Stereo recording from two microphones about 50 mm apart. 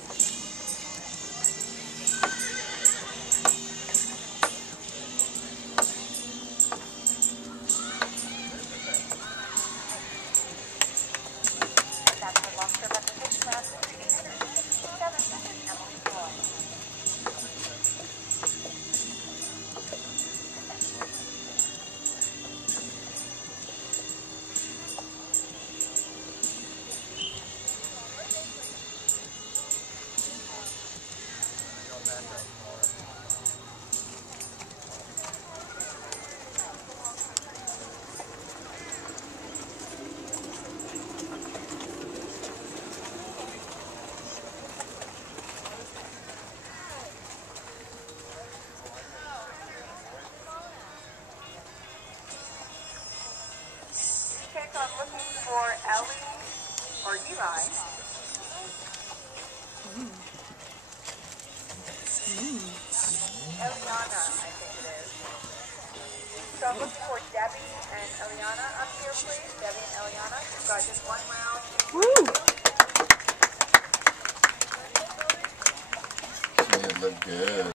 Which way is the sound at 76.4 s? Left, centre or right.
Right.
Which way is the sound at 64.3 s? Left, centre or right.
Left.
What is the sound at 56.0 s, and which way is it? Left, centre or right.
Music, left.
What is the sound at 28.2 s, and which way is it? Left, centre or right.
Music, left.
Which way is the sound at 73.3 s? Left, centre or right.
Left.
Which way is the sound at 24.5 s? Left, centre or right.
Left.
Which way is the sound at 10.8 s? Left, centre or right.
Left.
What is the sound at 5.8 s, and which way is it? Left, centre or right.
Music, left.